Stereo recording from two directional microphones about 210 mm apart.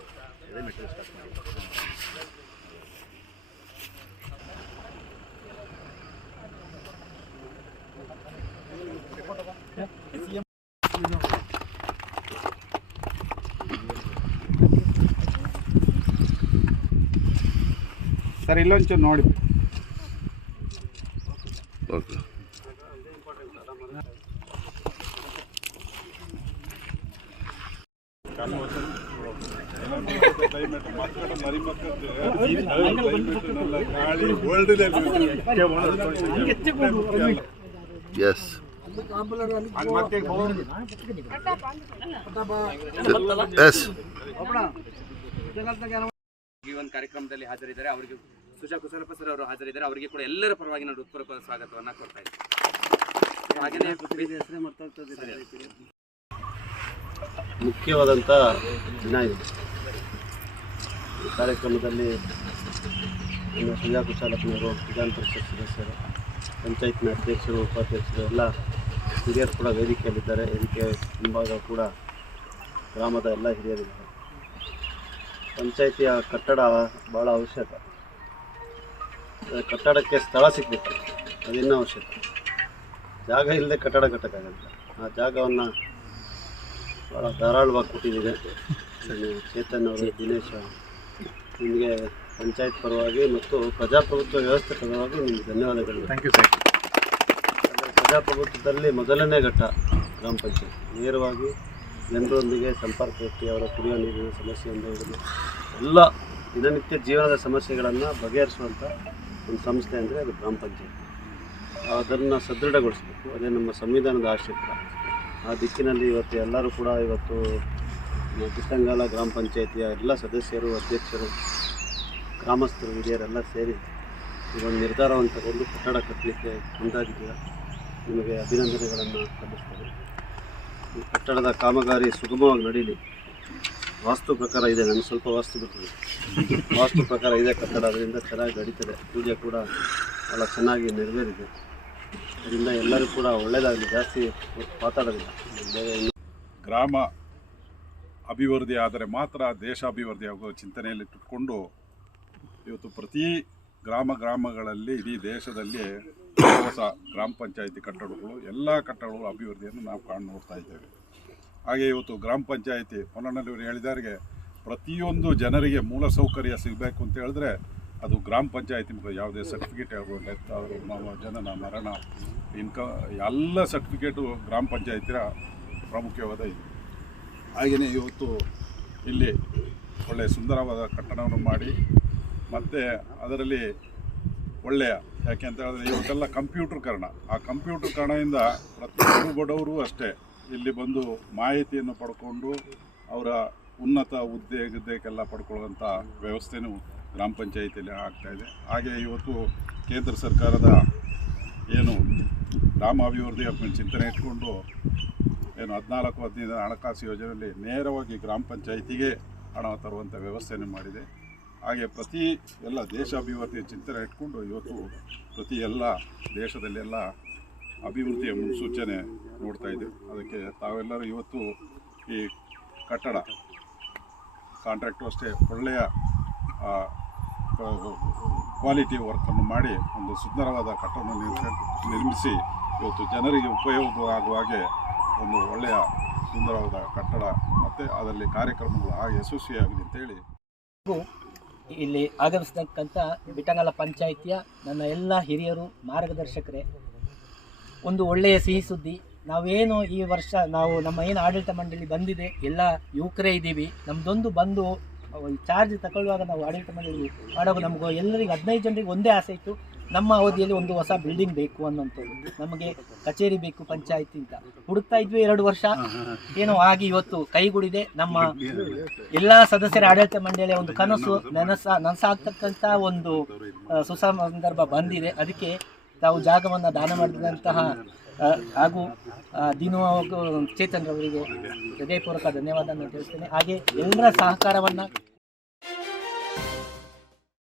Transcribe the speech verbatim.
Sir ಇಲ್ಲೊಂಚು ನೋಡಿ okay yes S ಈ ಒಂದು ಕಾರ್ಯಕ್ರಮದಲ್ಲಿ ಹಾಜರಿದ್ದಾರೆ. ಅವರಿಗೆ ಸುಜಾ ಕುಶಲಪ್ಪ ಸರ್ ಅವರು ಹಾಜರಿದ್ದಾರೆ. ಅವರಿಗೆ ಕೂಡ ಎಲ್ಲರ ಪರವಾಗಿ ನಾನು ಹೃತ್ಪೂರ್ವಕ ಸ್ವಾಗತವನ್ನು ಕೊಡ್ತಾ ಇದ್ದೀನಿ. ಹಾಗೆಯೇ ಮುಖ್ಯವಾದಂಥ ದಿನ ಇದೆ. ಈ ಕಾರ್ಯಕ್ರಮದಲ್ಲಿ ನಮ್ಮ ಸುಜಾ ಕುಶಲಪ್ಪನವರು, ವಿಧಾನ ಪರಿಷತ್ ಸದಸ್ಯರು, ಪಂಚಾಯತ್ನ ಅಧ್ಯಕ್ಷರು, ಉಪಾಧ್ಯಕ್ಷರು ಎಲ್ಲ ಹಿರಿಯರು ಕೂಡ ವೇದಿಕೆಯಲ್ಲಿದ್ದಾರೆ. ವೇದಿಕೆ ಮುಂಭಾಗ ಕೂಡ ಗ್ರಾಮದ ಎಲ್ಲ ಹಿರಿಯರಿದ್ದಾರೆ. ಪಂಚಾಯಿತಿಯ ಕಟ್ಟಡ ಭಾಳ ಅವಶ್ಯಕ. ಕಟ್ಟಡಕ್ಕೆ ಸ್ಥಳ ಸಿಗಬೇಕು, ಅದಿನ್ನೂ ಅವಶ್ಯಕ. ಜಾಗ ಇಲ್ಲದೆ ಕಟ್ಟಡ ಕಟ್ಟೋಕ್ಕಾಗಲ್ಲ. ಆ ಜಾಗವನ್ನು ಭಾಳ ಧಾರಾಳವಾಗಿ ಕೊಟ್ಟಿದ್ದೀವಿ. ಚೇತನ್ ಅವರು, ದಿನೇಶ, ನಿಮಗೆ ಪಂಚಾಯತ್ ಪರವಾಗಿ ಮತ್ತು ಪ್ರಜಾಪ್ರಭುತ್ವ ವ್ಯವಸ್ಥೆ ಪರವಾಗಿ ನಿಮಗೆ ಧನ್ಯವಾದಗಳು. Thank you sir. ಪ್ರಜಾಪ್ರಭುತ್ವದಲ್ಲಿ ಮೊದಲನೇ ಘಟ್ಟ ಗ್ರಾಮ ಪಂಚಾಯತ್. ನೇರವಾಗಿ ಜನರೊಂದಿಗೆ ಸಂಪರ್ಕ ಇಟ್ಟು ಅವರ ಕುಡಿಯುವ ನೀರಿನ ಸಮಸ್ಯೆಯಿಂದ ಹಿಡಿದು ಎಲ್ಲ ದಿನನಿತ್ಯ ಜೀವನದ ಸಮಸ್ಯೆಗಳನ್ನು ಬಗೆಹರಿಸುವಂಥ ಒಂದು ಸಂಸ್ಥೆ ಅಂದರೆ ಅದು ಗ್ರಾಮ ಪಂಚಾಯತ್. ಅದನ್ನು ಸದೃಢಗೊಳಿಸಬೇಕು. ಅದೇ ನಮ್ಮ ಸಂವಿಧಾನದ ಆಶಯ. ಆ ದಿಕ್ಕಿನಲ್ಲಿ ಇವತ್ತು ಎಲ್ಲರೂ ಕೂಡ ಇವತ್ತು ಕಿಷ್ಟಂಗಾಲ ಗ್ರಾಮ ಪಂಚಾಯತಿಯ ಎಲ್ಲ ಸದಸ್ಯರು, ಅಧ್ಯಕ್ಷರು, ಗ್ರಾಮಸ್ಥರು, ಹಿರಿಯರೆಲ್ಲ ಸೇರಿ ಈ ಒಂದು ನಿರ್ಧಾರವನ್ನು ತಗೊಂಡು ಕಟ್ಟಡ ಕಟ್ಟಲಿಕ್ಕೆ ಮುಂದಾಗಿದ್ದೀರ. ನಿಮಗೆ ಅಭಿನಂದನೆಗಳನ್ನು ಸಲ್ಲಿಸ್ತೇವೆ. ಈ ಕಟ್ಟಡದ ಕಾಮಗಾರಿ ಸುಗಮವಾಗಿ ನಡೀಲಿ. ವಾಸ್ತು ಪ್ರಕಾರ ಇದೆ, ನನಗೆ ಸ್ವಲ್ಪ ವಾಸ್ತು ಬರ್ತದೆ. ವಾಸ್ತು ಪ್ರಕಾರ ಇದೆ ಕಟ್ಟಡ, ಅದರಿಂದ ಚೆನ್ನಾಗಿ ನಡೀತದೆ. ಪೂಜೆ ಕೂಡ ಭಾಳ ಚೆನ್ನಾಗಿ ನೆರವೇರಿದೆ. ಅದರಿಂದ ಎಲ್ಲರೂ ಕೂಡ ಒಳ್ಳೆಯದಾಗಲಿ. ಜಾಸ್ತಿ ಮಾತಾಡೋದಿಲ್ಲ. ಗ್ರಾಮ ಅಭಿವೃದ್ಧಿ ಆದರೆ ಮಾತ್ರ ದೇಶ ಅಭಿವೃದ್ಧಿ ಆಗುವ ಚಿಂತನೆಯಲ್ಲಿ ಇಟ್ಟುಕೊಂಡು ಇವತ್ತು ಪ್ರತಿ ಗ್ರಾಮ ಗ್ರಾಮಗಳಲ್ಲಿ ಇಡೀ ದೇಶದಲ್ಲಿ ಹೊಸ ಗ್ರಾಮ ಪಂಚಾಯಿತಿ ಕಟ್ಟಡಗಳು, ಎಲ್ಲ ಕಟ್ಟಡಗಳು ಅಭಿವೃದ್ಧಿಯನ್ನು ನಾವು ಕಾಣ್ ನೋಡ್ತಾ ಇದ್ದೇವೆ. ಹಾಗೆ ಇವತ್ತು ಗ್ರಾಮ ಪಂಚಾಯಿತಿ ಪೊನ್ನಣ್ಣನವರು ಹೇಳಿದಾರಿಗೆ ಪ್ರತಿಯೊಂದು ಜನರಿಗೆ ಮೂಲ ಸೌಕರ್ಯ ಸಿಗಬೇಕು ಅಂತ ಹೇಳಿದ್ರೆ ಅದು ಗ್ರಾಮ ಪಂಚಾಯಿತಿ ಯಾವುದೇ ಸರ್ಟಿಫಿಕೇಟ್ ಆಗ್ಬೋದು, ಡೆತ್ ಅವರು ಜನನ ಮರಣ ಇನ್ಕ ಎಲ್ಲ ಸರ್ಟಿಫಿಕೇಟು ಗ್ರಾಮ ಪಂಚಾಯಿತಿಯ ಪ್ರಾಮುಖ್ಯವಾದ ಇದು. ಹಾಗೆಯೇ ಇವತ್ತು ಇಲ್ಲಿ ಒಳ್ಳೆಯ ಸುಂದರವಾದ ಕಟ್ಟಡವನ್ನು ಮಾಡಿ ಮತ್ತು ಅದರಲ್ಲಿ ಒಳ್ಳೆಯ ಯಾಕೆ ಅಂತ ಹೇಳಿದ್ರೆ ಇವತ್ತೆಲ್ಲ ಕಂಪ್ಯೂಟರ್ಕರಣ. ಆ ಕಂಪ್ಯೂಟರ್ಕರಣದಿಂದ ಪ್ರತಿಯೊಬ್ಬರು ಬಡವರು ಅಷ್ಟೇ ಇಲ್ಲಿ ಬಂದು ಮಾಹಿತಿಯನ್ನು ಪಡ್ಕೊಂಡು ಅವರ ಉನ್ನತ ಹುದ್ದೆ ಹುದ್ದೆಗೆಲ್ಲ ಪಡ್ಕೊಳ್ಳುವಂಥ ವ್ಯವಸ್ಥೆಯೂ ಗ್ರಾಮ ಪಂಚಾಯಿತಿಯಲ್ಲಿ ಆಗ್ತಾಯಿದೆ. ಹಾಗೆ ಇವತ್ತು ಕೇಂದ್ರ ಸರ್ಕಾರದ ಏನು ಗ್ರಾಮಾಭಿವೃದ್ಧಿ ಚಿಂತನೆ ಇಟ್ಕೊಂಡು ಏನು ಹದಿನಾಲ್ಕು ಹದಿನೈದು ಹಣಕಾಸು ಯೋಜನೆಯಲ್ಲಿ ನೇರವಾಗಿ ಗ್ರಾಮ ಪಂಚಾಯಿತಿಗೆ ಹಣ ತರುವಂಥ ವ್ಯವಸ್ಥೆಯನ್ನು ಮಾಡಿದೆ. ಹಾಗೆ ಪ್ರತಿ ಎಲ್ಲ ದೇಶ ಅಭಿವೃದ್ಧಿಯ ಚಿಂತನೆ ಇಟ್ಕೊಂಡು ಇವತ್ತು ಪ್ರತಿ ಎಲ್ಲ ದೇಶದಲ್ಲೆಲ್ಲ ಅಭಿವೃದ್ಧಿಯ ಮುನ್ಸೂಚನೆ ನೋಡ್ತಾ ಇದ್ದೀವಿ. ಅದಕ್ಕೆ ತಾವೆಲ್ಲರೂ ಇವತ್ತು ಈ ಕಟ್ಟಡ ಕಾಂಟ್ರಾಕ್ಟು ಅಷ್ಟೇ ಒಳ್ಳೆಯ ಕ್ವಾಲಿಟಿ ವರ್ಕನ್ನು ಮಾಡಿ ಒಂದು ಸುಂದರವಾದ ಕಟ್ಟಡವನ್ನು ನಿರ್ಮಿಸಿ ಇವತ್ತು ಜನರಿಗೆ ಉಪಯೋಗವಾಗುವ ಹಾಗೆ ಒಂದು ಒಳ್ಳೆಯ ಸುಂದರವಾದ ಕಟ್ಟಡ ಮತ್ತು ಅದರಲ್ಲಿ ಕಾರ್ಯಕ್ರಮಗಳು ಹಾಗೆ ಯಶಸ್ವಿಯಾಗಿದೆ ಅಂತೇಳಿ ಇಲ್ಲಿ ಆಗಮಿಸತಕ್ಕಂಥ ಬಿಟ್ಟಂಗಲ ಪಂಚಾಯಿತಿಯ ನನ್ನ ಎಲ್ಲ ಹಿರಿಯರು, ಮಾರ್ಗದರ್ಶಕರೇ, ಒಂದು ಒಳ್ಳೆಯ ಸಿಹಿ ಸುದ್ದಿ. ನಾವೇನು ಈ ವರ್ಷ ನಾವು ನಮ್ಮ ಏನು ಆಡಳಿತ ಮಂಡಳಿ ಬಂದಿದೆ, ಎಲ್ಲ ಯುವಕರೇ ಇದ್ದೀವಿ. ನಮ್ಮದೊಂದು ಬಂದು ಚಾರ್ಜ್ ತಗೊಳ್ಳುವಾಗ ನಾವು ಆಡಳಿತ ಮಂಡಳಿ ಮಾಡುವಾಗ ನಮಗೂ ಎಲ್ಲರಿಗೂ ಹದಿನೈದು ಜನರಿಗೆ ಒಂದೇ ಆಸೆ ಇತ್ತು, ನಮ್ಮ ಅವಧಿಯಲ್ಲಿ ಒಂದು ಹೊಸ ಬಿಲ್ಡಿಂಗ್ ಬೇಕು ಅನ್ನೋಂಥದ್ದು. ನಮಗೆ ಕಚೇರಿ ಬೇಕು ಪಂಚಾಯತಿ ಅಂತ ಹುಡುಕ್ತಾ ಇದ್ವಿ. ಎರಡು ವರ್ಷ ಏನೋ ಆಗಿ ಇವತ್ತು ಕೈಗೂಡಿದೆ. ನಮ್ಮ ಎಲ್ಲ ಸದಸ್ಯರ ಆಡಳಿತ ಮಂಡಳಿಯ ಒಂದು ಕನಸು ನನಸ ನನಸಾಗ್ತಕ್ಕಂಥ ಒಂದು ಸುಸಂದರ್ಭ ಬಂದಿದೆ. ಅದಕ್ಕೆ ತಾವು ಜಾಗವನ್ನು ದಾನ ಮಾಡಿದಂತಹ ಹಾಗೂ ದಿನೂ ಚೇತನ್ ರವರಿಗೆ ಹೃದಯಪೂರ್ವಕ ಧನ್ಯವಾದ ತಿಳಿಸ್ತೇನೆ. ಹಾಗೆ ಎಲ್ಲರ ಸಹಕಾರವನ್ನು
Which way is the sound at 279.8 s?
Centre (ahead or behind).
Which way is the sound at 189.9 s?
10° left (ahead or behind).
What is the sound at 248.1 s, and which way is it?
Speech, 25° left (ahead or behind).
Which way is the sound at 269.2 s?
25° left (ahead or behind).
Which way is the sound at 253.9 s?
5° left (ahead or behind).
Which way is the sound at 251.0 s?
25° left (ahead or behind).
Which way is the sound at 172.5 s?
Centre (ahead or behind).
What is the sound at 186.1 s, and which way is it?
Speech, 5° right (ahead or behind).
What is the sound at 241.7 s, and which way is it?
Speech, 30° left (ahead or behind).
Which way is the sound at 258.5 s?
25° left (ahead or behind).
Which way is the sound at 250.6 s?
5° left (ahead or behind).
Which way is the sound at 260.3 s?
25° left (ahead or behind).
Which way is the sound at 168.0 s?
Centre (ahead or behind).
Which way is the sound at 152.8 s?
5° left (ahead or behind).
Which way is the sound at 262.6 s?
25° left (ahead or behind).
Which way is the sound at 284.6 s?
30° left (ahead or behind).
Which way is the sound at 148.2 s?
Centre (ahead or behind).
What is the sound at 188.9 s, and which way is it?
Speech, 20° left (ahead or behind).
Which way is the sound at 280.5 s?
25° left (ahead or behind).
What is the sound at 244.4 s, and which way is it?
Speech, 5° left (ahead or behind).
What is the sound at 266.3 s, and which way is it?
Speech, 25° left (ahead or behind).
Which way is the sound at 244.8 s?
25° left (ahead or behind).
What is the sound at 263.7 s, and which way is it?
Speech, 25° left (ahead or behind).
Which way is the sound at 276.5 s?
25° left (ahead or behind).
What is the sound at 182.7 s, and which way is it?
Speech, 5° right (ahead or behind).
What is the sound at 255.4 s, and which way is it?
Speech, 20° left (ahead or behind).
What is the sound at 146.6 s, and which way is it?
A man's voice, centre (ahead or behind).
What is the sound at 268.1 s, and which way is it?
Speech, centre (ahead or behind).